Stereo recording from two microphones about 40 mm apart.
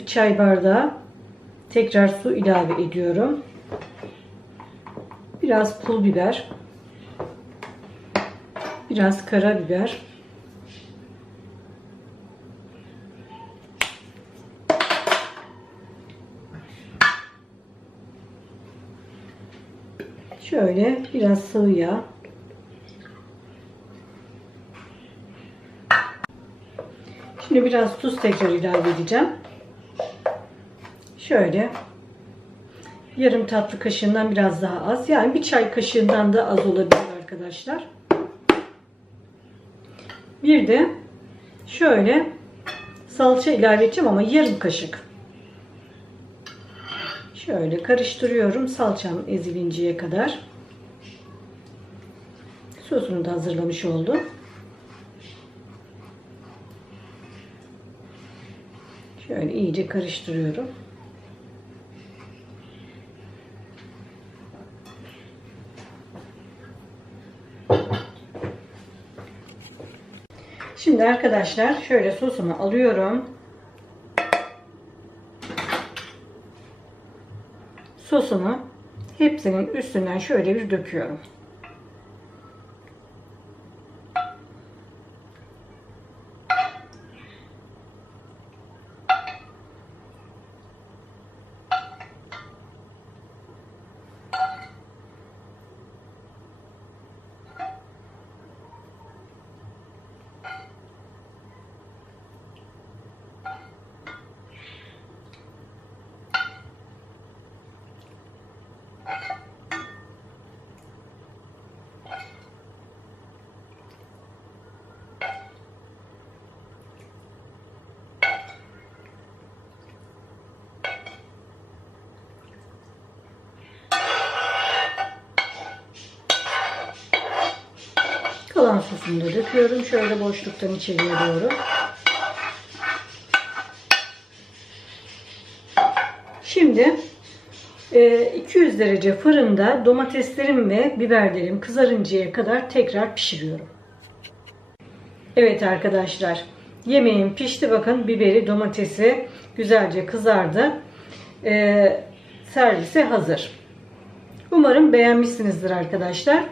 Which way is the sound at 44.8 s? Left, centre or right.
Centre.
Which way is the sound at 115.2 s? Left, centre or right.
Centre.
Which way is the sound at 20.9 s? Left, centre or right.
Centre.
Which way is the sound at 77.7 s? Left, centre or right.
Centre.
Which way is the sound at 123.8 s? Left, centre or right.
Centre.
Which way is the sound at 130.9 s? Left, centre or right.
Centre.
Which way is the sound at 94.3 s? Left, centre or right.
Centre.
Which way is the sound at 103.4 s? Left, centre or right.
Centre.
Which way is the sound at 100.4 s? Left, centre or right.
Centre.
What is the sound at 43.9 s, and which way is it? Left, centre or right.
Speech, centre.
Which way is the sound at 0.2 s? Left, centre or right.
Centre.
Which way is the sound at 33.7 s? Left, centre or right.
Centre.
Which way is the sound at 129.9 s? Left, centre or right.
Centre.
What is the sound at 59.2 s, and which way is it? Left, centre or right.
Speech, centre.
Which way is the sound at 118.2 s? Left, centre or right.
Centre.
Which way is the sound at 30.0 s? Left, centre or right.
Centre.